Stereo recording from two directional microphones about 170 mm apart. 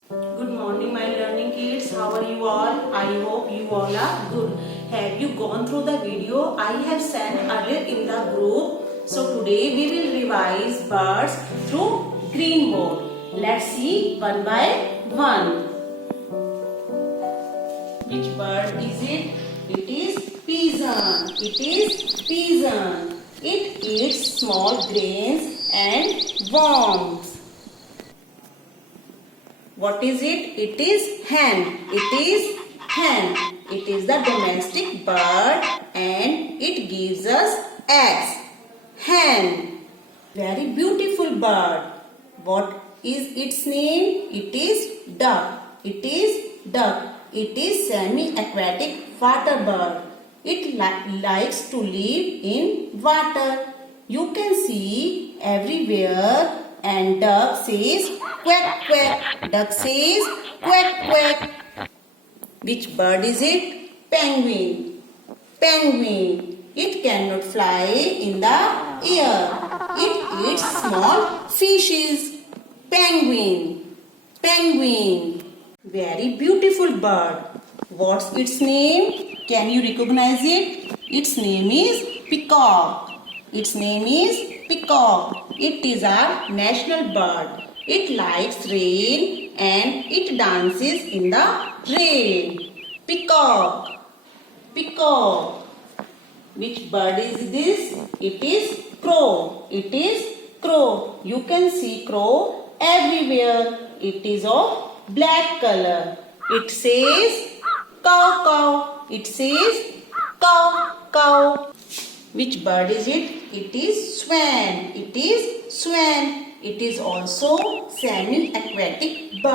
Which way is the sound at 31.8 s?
Centre (ahead or behind).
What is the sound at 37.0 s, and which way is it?
Speech, centre (ahead or behind).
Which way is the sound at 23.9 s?
Centre (ahead or behind).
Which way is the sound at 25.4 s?
Centre (ahead or behind).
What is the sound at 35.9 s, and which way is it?
A woman's voice, 60° left (ahead or behind).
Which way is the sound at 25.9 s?
Centre (ahead or behind).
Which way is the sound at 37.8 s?
65° left (ahead or behind).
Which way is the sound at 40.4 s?
25° left (ahead or behind).